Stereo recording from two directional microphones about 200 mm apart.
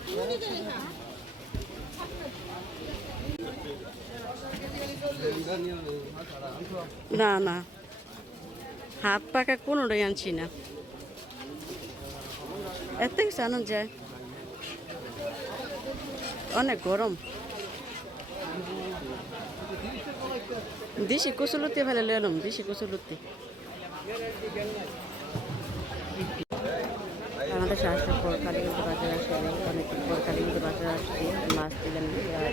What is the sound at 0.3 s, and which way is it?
Speech, 55° right (ahead or behind).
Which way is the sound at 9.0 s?
10° right (ahead or behind).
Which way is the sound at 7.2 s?
10° right (ahead or behind).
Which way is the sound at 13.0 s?
15° right (ahead or behind).